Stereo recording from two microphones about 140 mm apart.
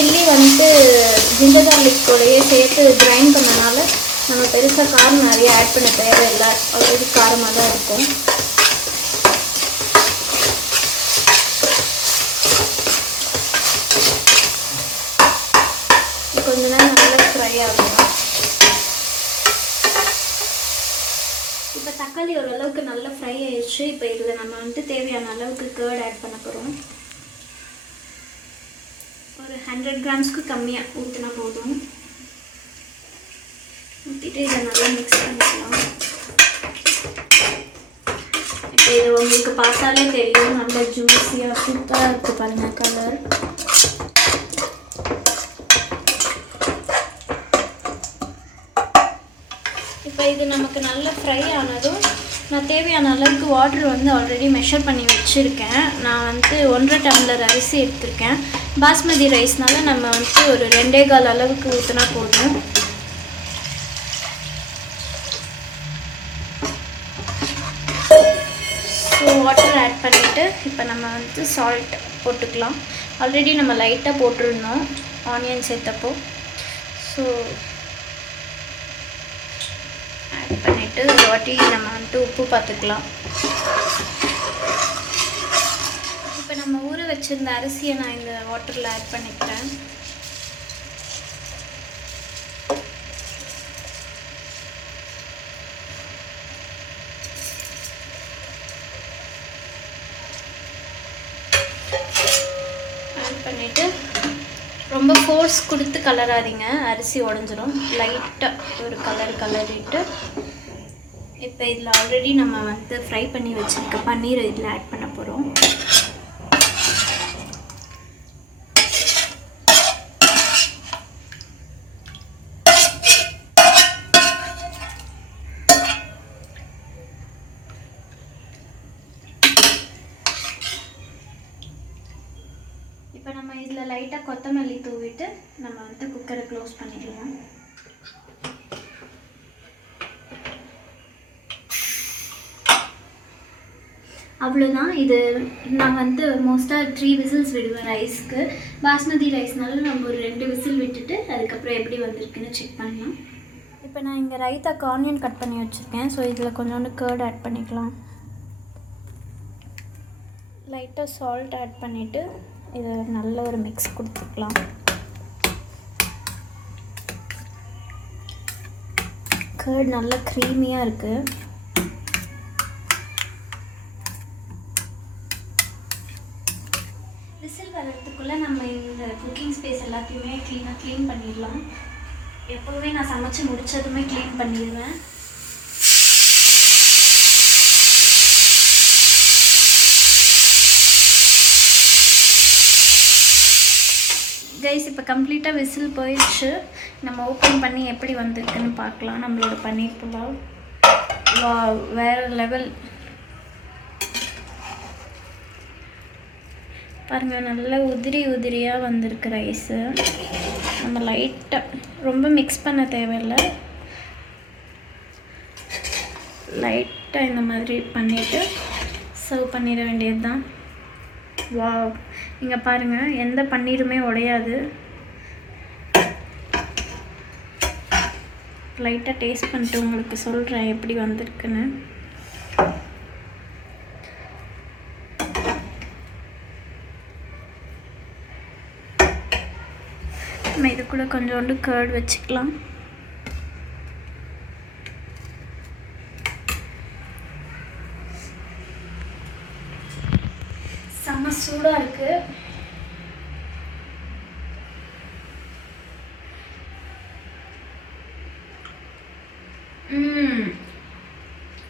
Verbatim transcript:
Chilli வந்துட்டு ginger garlic கூடயே சேர்த்து கிரைண்ட் பண்ணனால நம்ம பெருசாக காரம் நிறைய ஆட் பண்ண தேவையில்லை, ஆல்ரெடி காரமாக தான் இருக்கும். கொஞ்ச நேரம் நல்லா ஃப்ரை ஆகும். இப்போ தக்காளி ஓரளவுக்கு நல்லா ஃப்ரை ஆயிடுச்சு. இப்போ இதில் நம்ம வந்துட்டு தேவையான அளவுக்கு கர்ட் ஆட் பண்ண போகிறோம். ஒரு ஹண்ட்ரட் கிராம்ஸ்க்கு கம்மியாக ஊற்றினா போதும். ஊற்றிட்டு இதை நல்லா மிக்ஸ் பண்ணிக்கலாம். இப்போ இது உங்களுக்கு பார்த்தாலே தெரியும், நல்லா ஜூஸியாக சூப்பராக இருக்குது பாருங்கள் கலர். இப்போ இது நமக்கு நல்லா ஃப்ரை ஆனதும் நான் தேவையான அளவுக்கு வாட்டர் வந்து ஆல்ரெடி மெஷர் பண்ணி வச்சுருக்கேன். நான் வந்து ஒன்றரை டம்ளர் அரிசி எடுத்திருக்கேன். பாஸ்மதி ரைஸ்னால நம்ம வந்து ஒரு ரெண்டே கால் அளவுக்கு ஊற்றினா போதும். ஸோ வாட்டர் ஆட் பண்ணிவிட்டு இப்போ நம்ம வந்து சால்ட் போட்டுக்கலாம். ஆல்ரெடி நம்ம லைட்டாக போட்டிருந்தோம் ஆனியன் சேர்த்தப்போ. ஸோ ஆட் பண்ணிவிட்டு ஒரு வாட்டி நம்ம வந்துட்டு உப்பு பார்த்துக்கலாம். இப்போ நம்ம ஊற வச்சுருந்த அரிசியை நான் இந்த வாட்டரில் ஆட் பண்ணிக்கிறேன். ஆட் பண்ணிவிட்டு ரொம்ப ஃபோர்ஸ் கொடுத்து கலராதிங்க, அரிசி உடஞ்சிரும். லைட்டாக ஒரு கலர் கலரிட்டு இப்போ இதில் ஆல்ரெடி நம்ம வந்து ஃப்ரை பண்ணி வச்சுருக்க பன்னீரை இதில் ஆட் பண்ண போகிறோம். இப்போ நம்ம இதில் லைட்டாக கொத்தமல்லி தூவிட்டு நம்ம வந்து குக்கரை க்ளோஸ் பண்ணிடலாம். அவ்வளோதான். இது நான் வந்து மோஸ்ட்டாக த்ரீ விசில்ஸ் விடுவேன் ரைஸ்க்கு. பாஸ்மதி ரைஸ்னால நம்ம ஒரு ரெண்டு விசில் விட்டுட்டு அதுக்கப்புறம் எப்படி வந்திருக்குன்னு செக் பண்ணலாம். இப்போ நான் இங்கே ரைத்தாக்கு ஆனியன் கட் பண்ணி வச்சுருக்கேன். ஸோ இதில் கொஞ்சோண்டு கர்ட் ஆட் பண்ணிக்கலாம். லைட்டாக சால்ட் ஆட் பண்ணிவிட்டு இது நல்ல ஒரு மிக்ஸ் கொடுத்துக்கலாம். கர்ட் நல்லா க்ரீமியாக இருக்குது. விசில் வர்றதுக்குள்ளே நம்ம இந்த குக்கிங் ஸ்பேஸ் எல்லாத்தையுமே க்ளீனாக க்ளீன் பண்ணிடலாம். எப்போவுமே நான் சமைச்சு முடித்ததுமே க்ளீன் பண்ணிடுவேன். கைஸ் இப்போ கம்ப்ளீட்டாக விசில் போயிடுச்சு. நம்ம ஓப்பன் பண்ணி எப்படி வந்திருக்குன்னு பார்க்கலாம். நம்மளோட பன்னீர் புலாவ் வா வேறு லெவல் பாருங்கள். நல்லா உதிரி உதிரியாக வந்திருக்கு ரைஸு. நம்ம லைட்டாக ரொம்ப மிக்ஸ் பண்ண தேவையில்லை, லைட்டாக இந்த மாதிரி பண்ணிவிட்டு சர்வ் பண்ணிட வேண்டியது தான். வாவ், இங்கே பாருங்கள் எந்த பன்னீருமே உடையாது. லைட்டாக டேஸ்ட் பண்ணிட்டு உங்களுக்கு சொல்கிறேன் எப்படி வந்திருக்குன்னு. நம்ம இது கூட கொஞ்சோண்டு கர்ட் வச்சுக்கலாம். செம்ம சூடாக இருக்குது.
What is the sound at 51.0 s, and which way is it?
A woman's voice, 40° left (ahead or behind).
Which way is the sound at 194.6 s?
15° right (ahead or behind).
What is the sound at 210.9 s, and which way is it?
A woman's voice, 35° right (ahead or behind).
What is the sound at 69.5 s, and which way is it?
Dishes, 25° left (ahead or behind).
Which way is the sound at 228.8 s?
30° right (ahead or behind).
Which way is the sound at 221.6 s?
30° right (ahead or behind).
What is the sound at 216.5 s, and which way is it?
A woman's voice, 25° right (ahead or behind).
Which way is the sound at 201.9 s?
15° right (ahead or behind).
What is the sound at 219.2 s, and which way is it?
A woman's voice, 35° right (ahead or behind).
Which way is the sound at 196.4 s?
20° right (ahead or behind).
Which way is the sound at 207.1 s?
30° right (ahead or behind).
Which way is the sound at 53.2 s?
25° left (ahead or behind).